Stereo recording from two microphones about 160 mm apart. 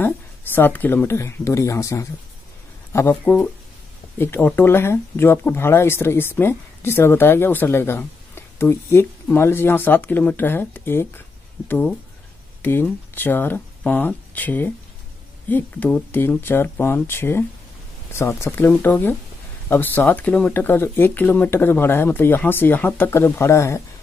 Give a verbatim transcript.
है सात किलोमीटर है दूरी यहाँ से यहाँ से। अब आपको एक ऑटो वाला है जो आपको भाड़ा इस तरह इसमें जिस तरह बताया गया उस तरह लगेगा। तो एक मान लीजिए यहाँ सात किलोमीटर है तो एक दो तीन चार पाँच छः, एक दो तीन चार पाँच छः सात सात किलोमीटर हो गया। अब सात किलोमीटर का जो एक किलोमीटर का जो भाड़ा है मतलब यहाँ से यहाँ तक का जो भाड़ा है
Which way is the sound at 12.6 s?
10° left (ahead or behind).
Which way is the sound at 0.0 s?
15° left (ahead or behind).